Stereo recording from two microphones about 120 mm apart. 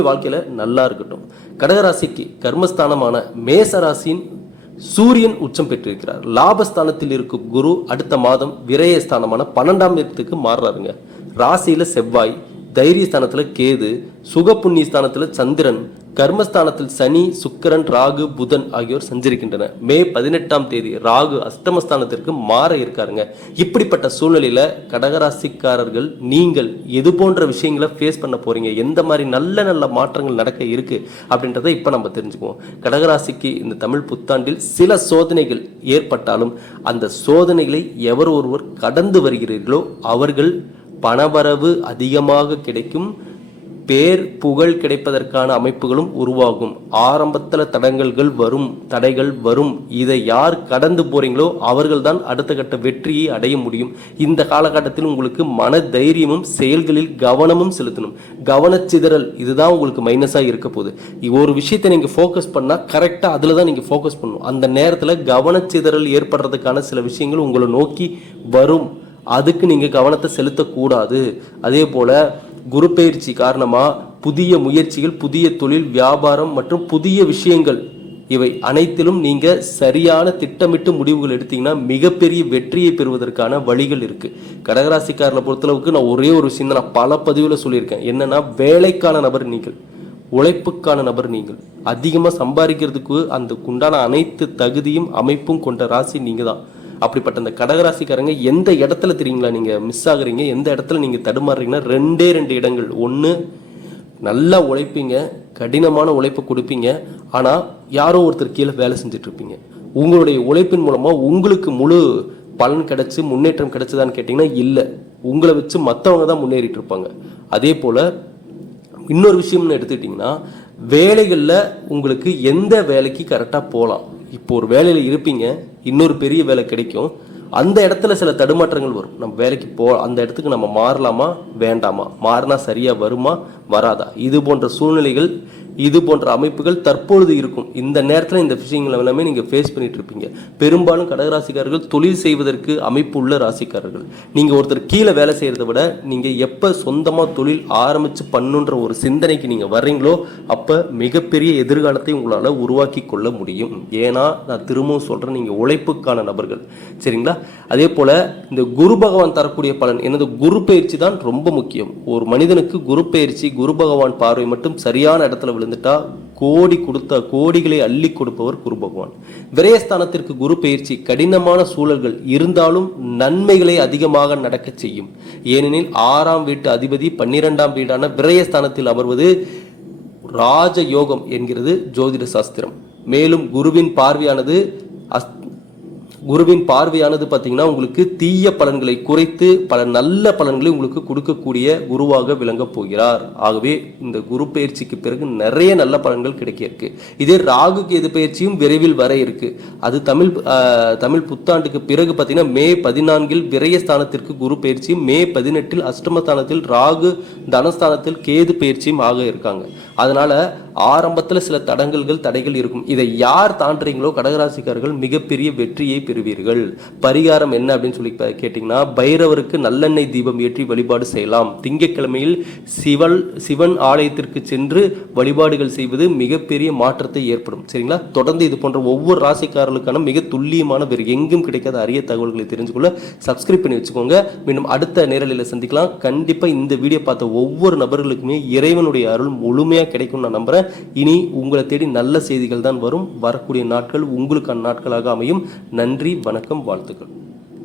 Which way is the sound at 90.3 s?
35° left (ahead or behind).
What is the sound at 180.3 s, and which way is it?
A man's voice, 40° left (ahead or behind).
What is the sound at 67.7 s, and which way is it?
A man's voice, 20° left (ahead or behind).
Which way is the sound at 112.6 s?
35° left (ahead or behind).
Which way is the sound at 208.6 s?
45° left (ahead or behind).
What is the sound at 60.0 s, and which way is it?
A man's voice, 40° left (ahead or behind).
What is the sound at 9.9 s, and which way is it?
A man's voice, 40° left (ahead or behind).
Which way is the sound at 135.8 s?
35° left (ahead or behind).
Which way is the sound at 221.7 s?
10° left (ahead or behind).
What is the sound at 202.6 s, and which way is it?
A man's voice, 30° left (ahead or behind).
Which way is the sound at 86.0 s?
40° left (ahead or behind).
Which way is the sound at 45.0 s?
15° left (ahead or behind).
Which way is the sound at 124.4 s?
45° left (ahead or behind).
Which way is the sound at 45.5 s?
40° left (ahead or behind).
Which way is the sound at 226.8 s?
35° left (ahead or behind).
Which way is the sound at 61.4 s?
55° left (ahead or behind).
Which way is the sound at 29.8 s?
40° left (ahead or behind).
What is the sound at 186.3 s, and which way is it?
A man's voice, 30° left (ahead or behind).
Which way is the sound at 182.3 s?
40° left (ahead or behind).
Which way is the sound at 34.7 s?
35° left (ahead or behind).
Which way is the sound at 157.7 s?
20° left (ahead or behind).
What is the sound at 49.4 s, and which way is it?
A man's voice, 30° left (ahead or behind).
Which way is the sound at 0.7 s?
35° left (ahead or behind).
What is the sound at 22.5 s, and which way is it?
A man's voice, 35° left (ahead or behind).